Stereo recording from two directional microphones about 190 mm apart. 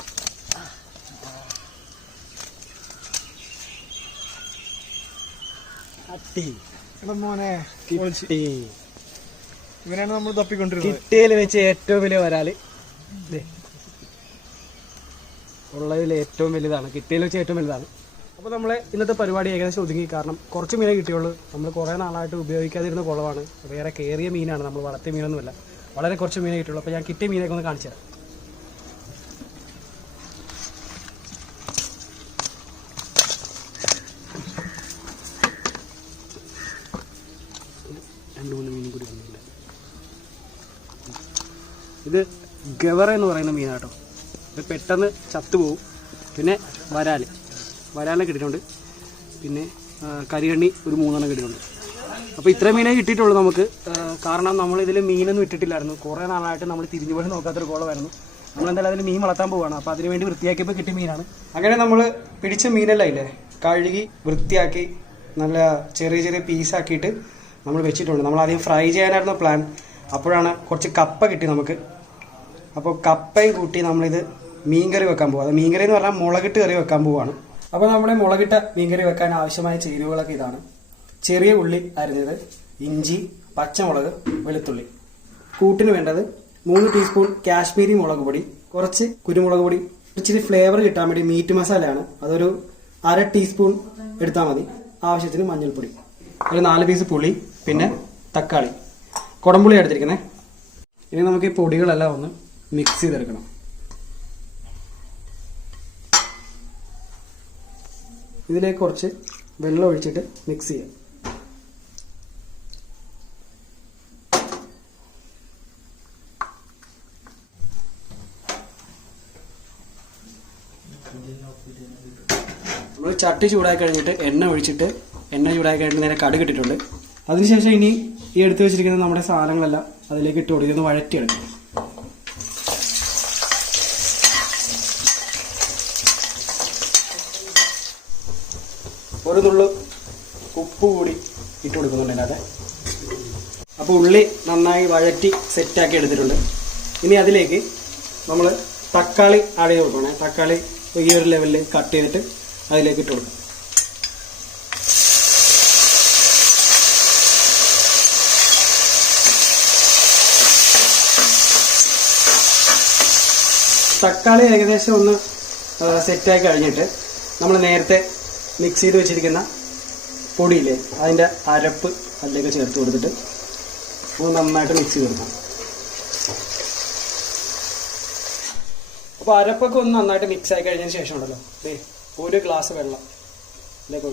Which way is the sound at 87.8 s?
20° right (ahead or behind).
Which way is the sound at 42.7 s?
15° right (ahead or behind).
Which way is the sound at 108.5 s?
15° right (ahead or behind).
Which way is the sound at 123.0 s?
30° right (ahead or behind).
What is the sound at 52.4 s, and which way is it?
Speech, centre (ahead or behind).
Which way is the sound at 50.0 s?
5° right (ahead or behind).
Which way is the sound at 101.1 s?
Centre (ahead or behind).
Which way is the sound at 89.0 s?
20° right (ahead or behind).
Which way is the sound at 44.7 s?
Centre (ahead or behind).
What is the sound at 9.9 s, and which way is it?
Speech, 55° left (ahead or behind).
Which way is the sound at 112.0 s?
15° left (ahead or behind).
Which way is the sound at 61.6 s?
20° right (ahead or behind).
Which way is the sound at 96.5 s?
25° right (ahead or behind).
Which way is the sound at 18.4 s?
5° left (ahead or behind).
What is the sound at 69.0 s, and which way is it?
Speech, 20° right (ahead or behind).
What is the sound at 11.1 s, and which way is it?
Speech, centre (ahead or behind).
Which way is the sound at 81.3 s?
20° right (ahead or behind).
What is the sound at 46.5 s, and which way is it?
Speech, centre (ahead or behind).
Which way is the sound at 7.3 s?
55° left (ahead or behind).